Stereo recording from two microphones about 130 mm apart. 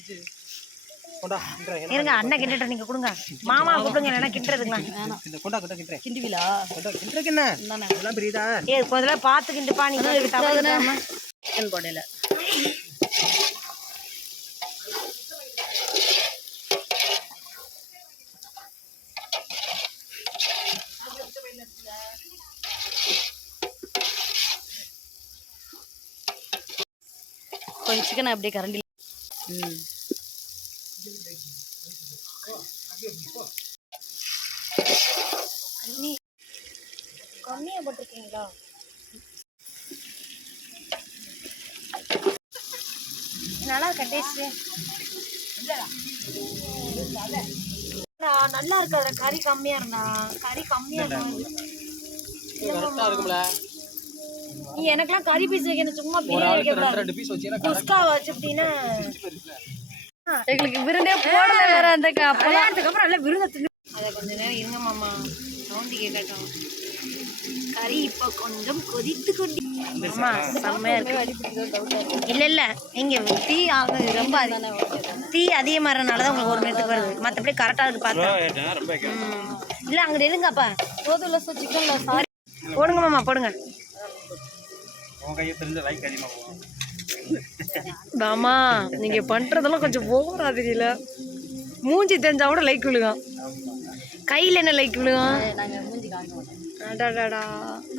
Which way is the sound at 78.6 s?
60° right (ahead or behind).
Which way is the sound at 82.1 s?
20° left (ahead or behind).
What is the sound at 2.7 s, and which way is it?
Speech, 25° left (ahead or behind).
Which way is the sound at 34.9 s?
25° right (ahead or behind).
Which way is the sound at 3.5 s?
Centre (ahead or behind).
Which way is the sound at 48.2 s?
50° right (ahead or behind).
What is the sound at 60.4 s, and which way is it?
Speech, 5° left (ahead or behind).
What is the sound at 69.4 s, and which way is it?
Speech, 60° right (ahead or behind).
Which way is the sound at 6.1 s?
50° right (ahead or behind).